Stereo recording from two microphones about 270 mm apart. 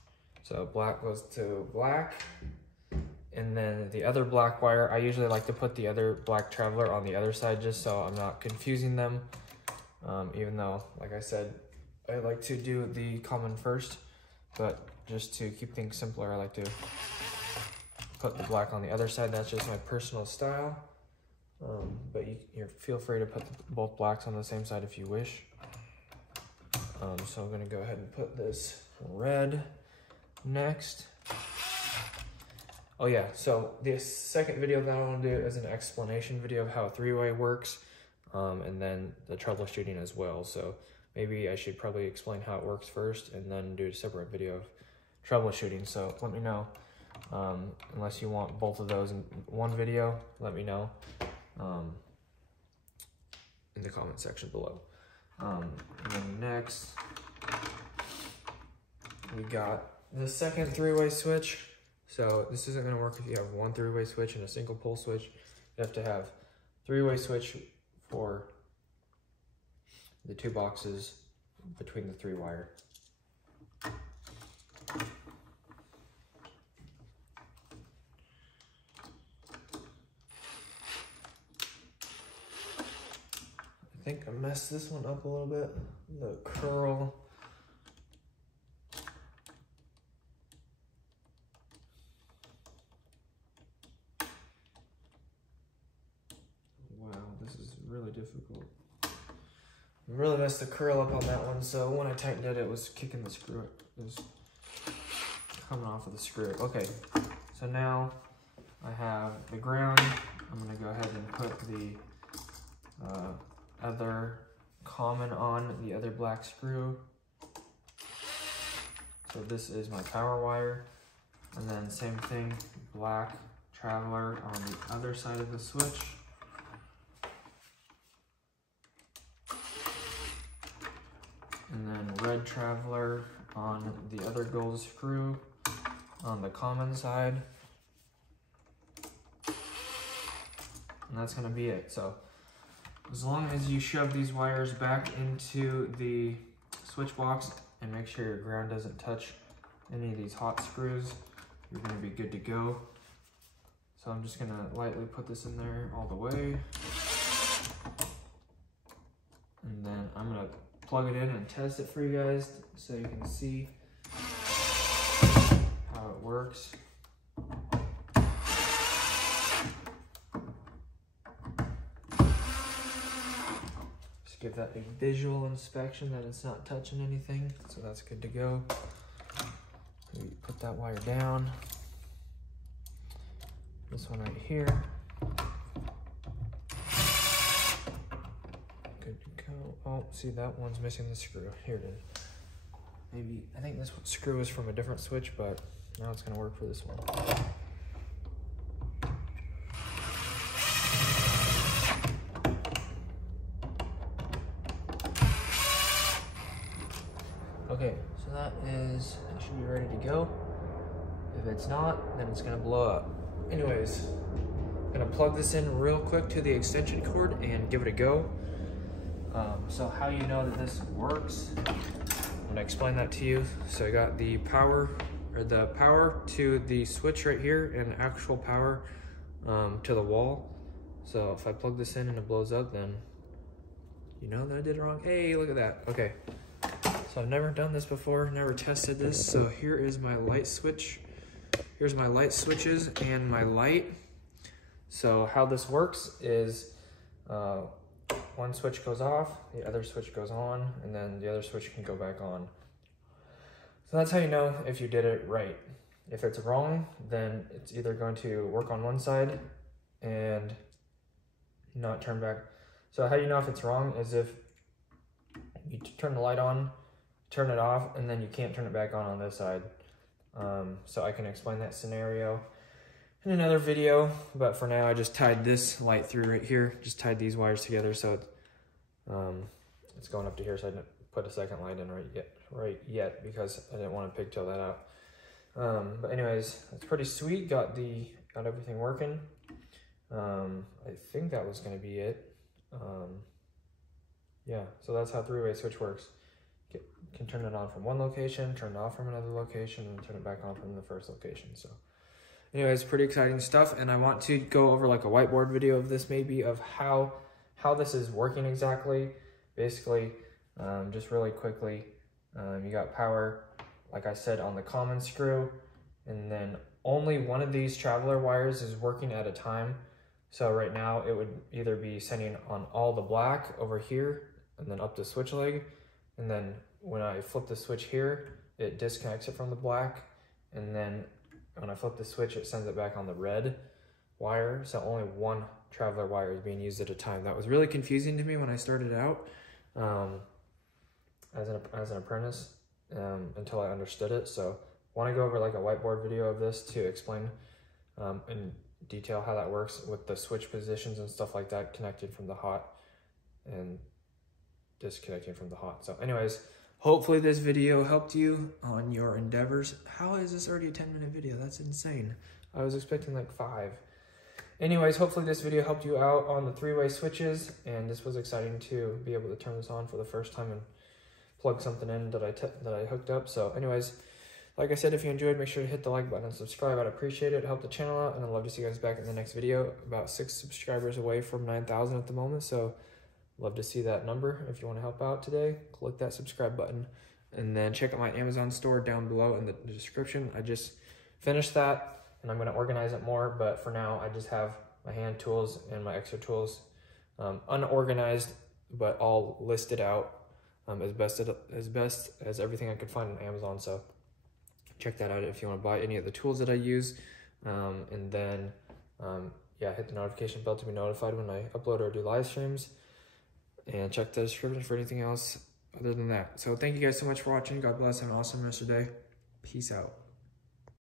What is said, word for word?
So black goes to black. And then the other black wire, I usually like to put the other black traveler on the other side just so I'm not confusing them. Um, even though, like I said, I like to do the common first, but just to keep things simpler, I like to put the black on the other side. That's just my personal style. Um, but you you're, feel free to put the, both blacks on the same side if you wish. Um, so I'm gonna go ahead and put this red next. Oh yeah, so the second video that I want to do is an explanation video of how a three-way works, um, and then the troubleshooting as well. So maybe I should probably explain how it works first and then do a separate video of troubleshooting. So let me know, um, unless you want both of those in one video, let me know um, in the comment section below. Um, and then next, we got the second three-way switch. So this isn't going to work if you have one three-way switch and a single pole switch. You have to have three-way switch for the two boxes between the three wire. I think I messed this one up a little bit. The curl. Really difficult. I really messed the curl up on that one, so when I tightened it, it was kicking the screw. It was coming off of the screw. Okay, so now I have the ground. I'm gonna go ahead and put the uh, other common on the other black screw. So this is my power wire, and then same thing, black traveler on the other side of the switch. And then red traveler on the other gold screw on the common side. And that's gonna be it. So as long as you shove these wires back into the switch box and make sure your ground doesn't touch any of these hot screws, you're gonna be good to go. So I'm just gonna lightly put this in there all the way. And then I'm gonna plug it in and test it for you guys so you can see how it works. Just give that a visual inspection that it's not touching anything, so that's good to go. Put that wire down. This one right here. Oh, see, that one's missing the screw. Here it is. Maybe, I think this screw is from a different switch, but now it's gonna work for this one. Okay, so that is, it should be ready to go. If it's not, then it's gonna blow up. Anyways, I'm gonna plug this in real quick to the extension cord and give it a go. Um, so how you know that this works, I'm gonna explain that to you. So I got the power, or the power to the switch right here, and actual power um, to the wall. So if I plug this in and it blows up, then you know that I did it wrong. Hey, look at that. Okay, so I've never done this before, never tested this. So here is my light switch. Here's my light switches and my light. So how this works is uh, one switch goes off, the other switch goes on, and then the other switch can go back on. So that's how you know if you did it right. If it's wrong, then it's either going to work on one side and not turn back. So how you know if it's wrong is if you turn the light on, turn it off, and then you can't turn it back on on this side. Um, so I can explain that scenario in another video, but for now I just tied this light through right here, just tied these wires together so it's, um, it's going up to here, so I didn't put a second light in right yet, right yet because I didn't want to pigtail that out. Um, but anyways, it's pretty sweet, got the got everything working. Um, I think that was going to be it. Um, yeah, so that's how three-way switch works. Get, can turn it on from one location, turn it off from another location, and turn it back on from the first location. So anyways, pretty exciting stuff, and I want to go over like a whiteboard video of this maybe, of how how this is working exactly. Basically, um, just really quickly, um, you got power, like I said, on the common screw, and then only one of these traveler wires is working at a time. So right now it would either be sending on all the black over here and then up the switch leg, and then when I flip the switch here, it disconnects it from the black, and then when I flip the switch, it sends it back on the red wire. So only one traveler wire is being used at a time. That was really confusing to me when I started out um, as, an, as an apprentice um, until I understood it. So I want to go over like a whiteboard video of this to explain um, in detail how that works with the switch positions and stuff like that, connected from the hot and disconnecting from the hot. So anyways, hopefully this video helped you on your endeavors. How is this already a ten minute video? That's insane. I was expecting like five. Anyways, hopefully this video helped you out on the three-way switches, and this was exciting to be able to turn this on for the first time and plug something in that I, that I hooked up. So anyways, like I said, if you enjoyed, make sure to hit the like button and subscribe. I'd appreciate it. Help the channel out, and I'd love to see you guys back in the next video. About six subscribers away from nine thousand at the moment, so love to see that number. If you want to help out today, click that subscribe button, and then check out my Amazon store down below in the description. I just finished that, and I'm going to organize it more, but for now I just have my hand tools and my extra tools um, unorganized, but all listed out um, as best as best as everything I could find on Amazon. So check that out if you want to buy any of the tools that I use, um, and then um, yeah, hit the notification bell to be notified when I upload or do live streams, and check the description for anything else other than that. So thank you guys so much for watching. God bless. Have an awesome rest of the day. Peace out.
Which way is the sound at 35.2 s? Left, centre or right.
Left.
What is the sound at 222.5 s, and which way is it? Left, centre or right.
Speech, left.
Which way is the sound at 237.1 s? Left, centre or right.
Left.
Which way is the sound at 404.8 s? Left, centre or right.
Left.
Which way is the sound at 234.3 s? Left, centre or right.
Left.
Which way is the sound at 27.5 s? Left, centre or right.
Left.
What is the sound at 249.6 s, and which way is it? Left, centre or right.
Speech, centre.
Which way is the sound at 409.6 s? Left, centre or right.
Left.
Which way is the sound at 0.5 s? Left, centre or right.
Left.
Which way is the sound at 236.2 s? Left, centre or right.
Centre.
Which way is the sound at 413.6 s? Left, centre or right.
Left.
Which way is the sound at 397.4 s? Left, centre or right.
Left.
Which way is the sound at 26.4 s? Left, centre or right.
Centre.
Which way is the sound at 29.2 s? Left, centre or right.
Left.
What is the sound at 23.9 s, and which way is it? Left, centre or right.
Speech, centre.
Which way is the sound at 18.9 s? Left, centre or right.
Left.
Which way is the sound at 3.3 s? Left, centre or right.
Left.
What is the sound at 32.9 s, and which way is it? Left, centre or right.
Speech, left.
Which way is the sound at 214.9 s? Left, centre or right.
Left.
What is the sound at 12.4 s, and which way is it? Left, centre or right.
Speech, left.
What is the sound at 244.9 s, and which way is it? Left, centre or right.
Speech, left.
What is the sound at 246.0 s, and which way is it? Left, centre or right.
Speech, centre.